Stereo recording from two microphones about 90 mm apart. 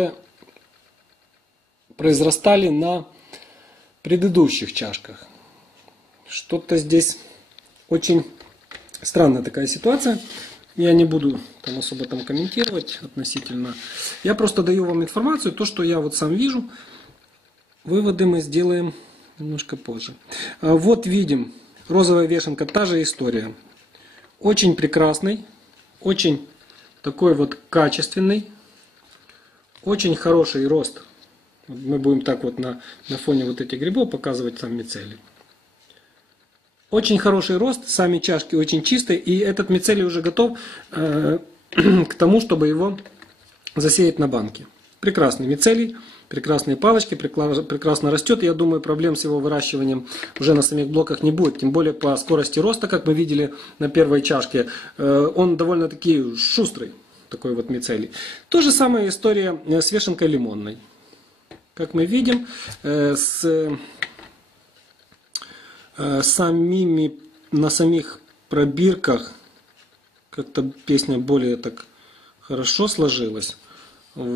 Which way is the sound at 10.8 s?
15° right (ahead or behind).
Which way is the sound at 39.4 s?
20° right (ahead or behind).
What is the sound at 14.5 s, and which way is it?
Speech, 45° right (ahead or behind).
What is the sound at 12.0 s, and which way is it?
Speech, 30° right (ahead or behind).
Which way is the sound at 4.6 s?
15° right (ahead or behind).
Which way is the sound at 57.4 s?
45° right (ahead or behind).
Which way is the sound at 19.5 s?
80° right.